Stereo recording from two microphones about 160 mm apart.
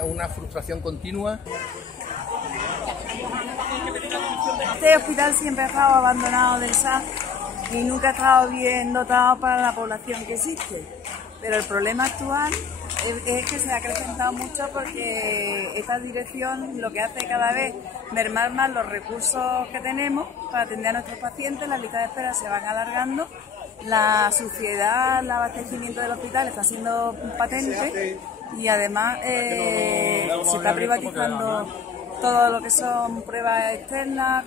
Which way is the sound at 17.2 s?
15° right (ahead or behind).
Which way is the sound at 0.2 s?
Centre (ahead or behind).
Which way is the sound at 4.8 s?
15° right (ahead or behind).